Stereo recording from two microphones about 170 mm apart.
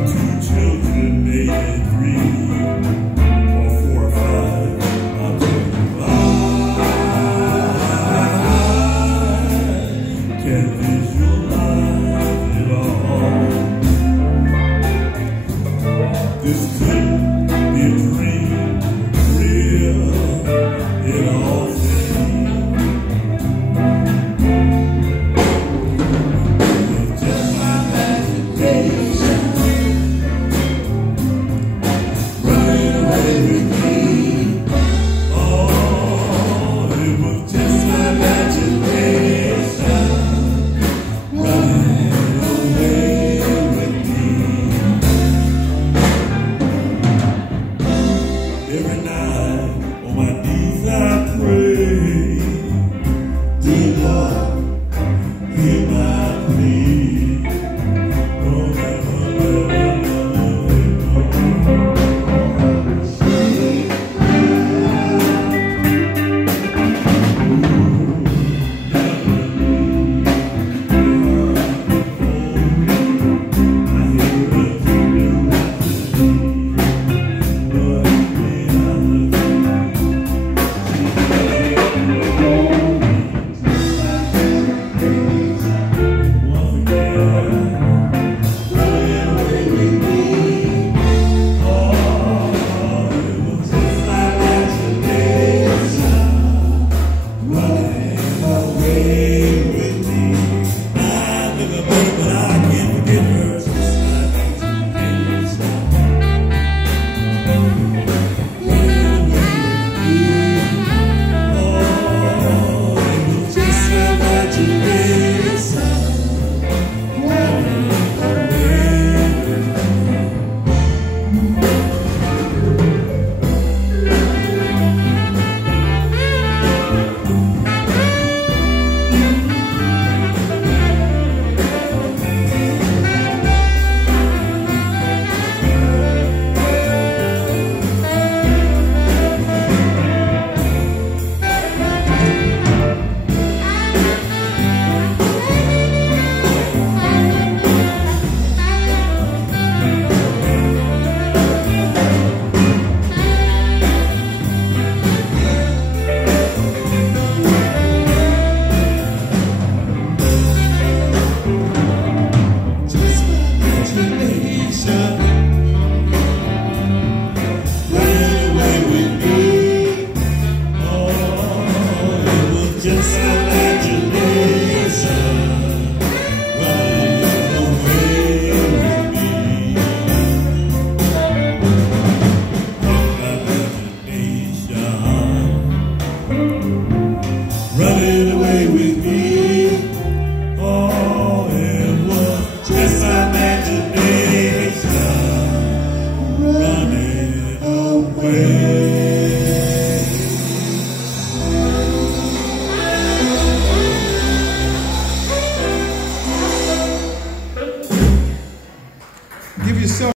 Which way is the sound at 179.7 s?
45° right (ahead or behind).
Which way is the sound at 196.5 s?
50° right (ahead or behind).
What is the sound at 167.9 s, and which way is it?
Music, 45° right (ahead or behind).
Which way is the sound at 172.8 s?
50° right (ahead or behind).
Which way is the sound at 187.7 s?
45° right (ahead or behind).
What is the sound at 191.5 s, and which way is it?
Music, 45° right (ahead or behind).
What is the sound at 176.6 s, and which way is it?
Music, 45° right (ahead or behind).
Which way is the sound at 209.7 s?
55° right (ahead or behind).